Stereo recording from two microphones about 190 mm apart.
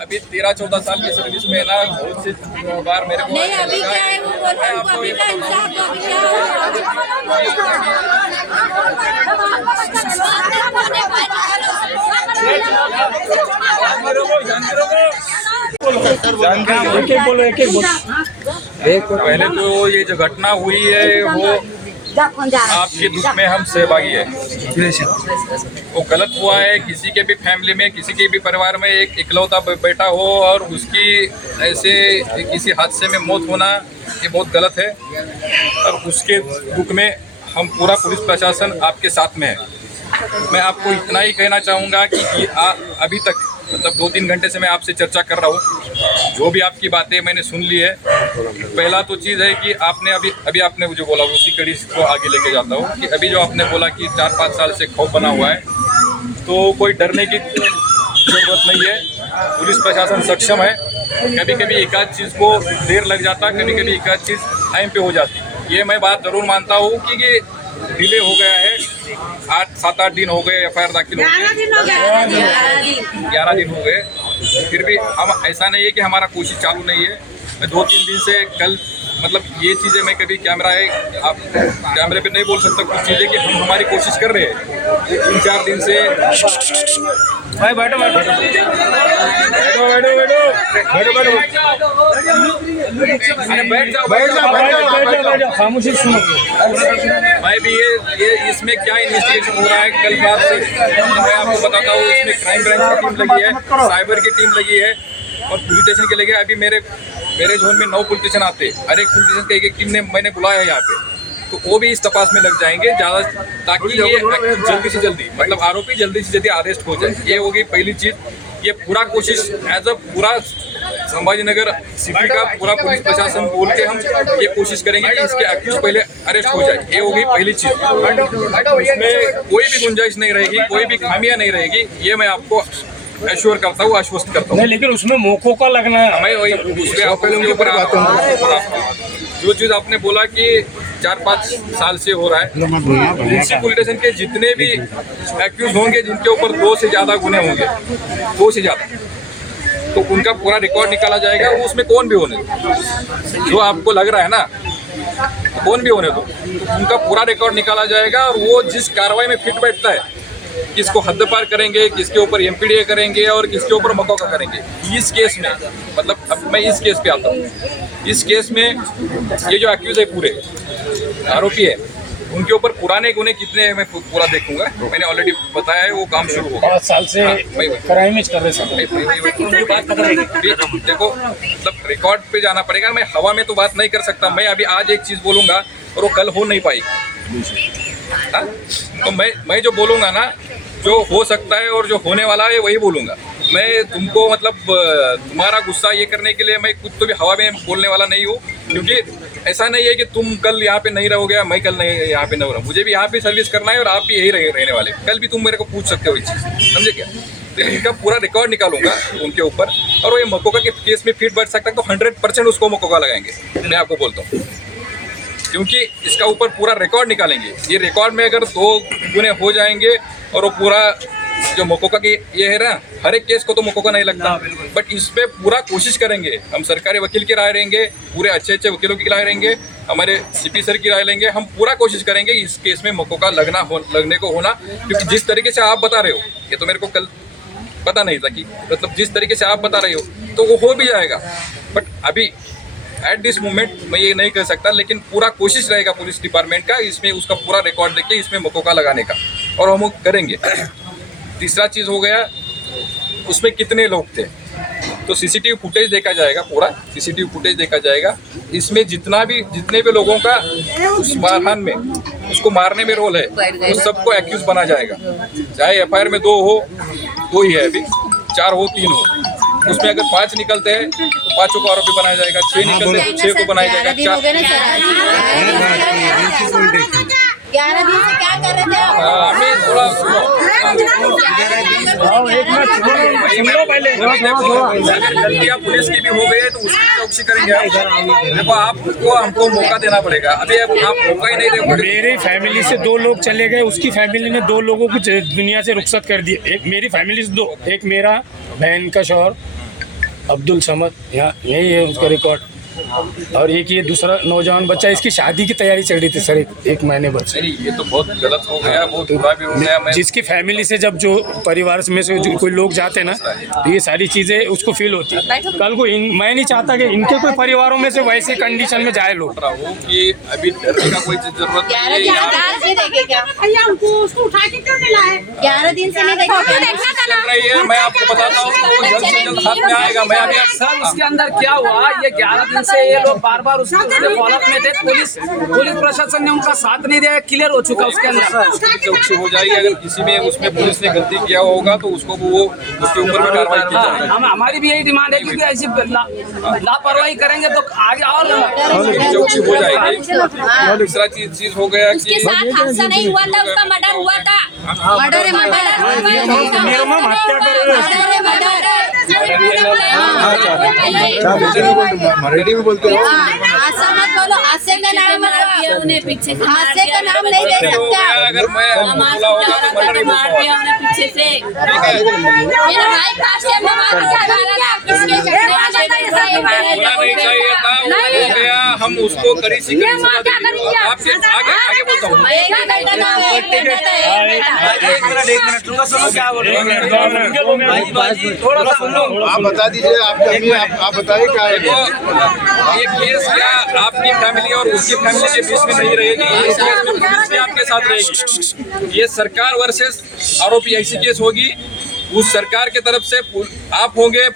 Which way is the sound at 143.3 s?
50° left (ahead or behind).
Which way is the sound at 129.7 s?
5° left (ahead or behind).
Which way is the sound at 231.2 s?
25° left (ahead or behind).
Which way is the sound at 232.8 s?
25° left (ahead or behind).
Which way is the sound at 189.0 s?
5° right (ahead or behind).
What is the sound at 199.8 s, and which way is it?
A man's voice, 5° right (ahead or behind).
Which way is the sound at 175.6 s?
5° right (ahead or behind).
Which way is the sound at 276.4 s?
50° right (ahead or behind).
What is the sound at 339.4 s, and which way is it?
A man's voice, centre (ahead or behind).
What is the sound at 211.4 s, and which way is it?
Speech, 20° left (ahead or behind).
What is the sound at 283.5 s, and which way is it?
Speech, 50° right (ahead or behind).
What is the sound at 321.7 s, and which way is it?
Speech, 25° right (ahead or behind).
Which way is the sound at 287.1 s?
5° right (ahead or behind).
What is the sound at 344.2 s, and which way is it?
Speech, 40° right (ahead or behind).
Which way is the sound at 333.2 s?
45° right (ahead or behind).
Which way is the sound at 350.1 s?
20° right (ahead or behind).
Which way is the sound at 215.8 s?
20° left (ahead or behind).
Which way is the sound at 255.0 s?
Centre (ahead or behind).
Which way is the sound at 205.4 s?
20° left (ahead or behind).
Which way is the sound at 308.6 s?
75° right (ahead or behind).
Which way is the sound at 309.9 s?
70° right (ahead or behind).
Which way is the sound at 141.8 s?
25° left (ahead or behind).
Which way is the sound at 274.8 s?
50° right (ahead or behind).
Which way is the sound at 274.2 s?
40° right (ahead or behind).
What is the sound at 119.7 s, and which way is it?
A man's voice, 20° left (ahead or behind).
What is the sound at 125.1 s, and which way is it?
A man's voice, 35° right (ahead or behind).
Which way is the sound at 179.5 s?
40° right (ahead or behind).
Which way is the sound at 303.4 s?
80° right.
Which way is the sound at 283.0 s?
60° right (ahead or behind).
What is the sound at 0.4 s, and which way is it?
Speech, centre (ahead or behind).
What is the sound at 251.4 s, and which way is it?
A man's voice, 20° left (ahead or behind).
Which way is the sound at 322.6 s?
35° right (ahead or behind).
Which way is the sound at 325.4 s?
35° right (ahead or behind).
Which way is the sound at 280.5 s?
50° right (ahead or behind).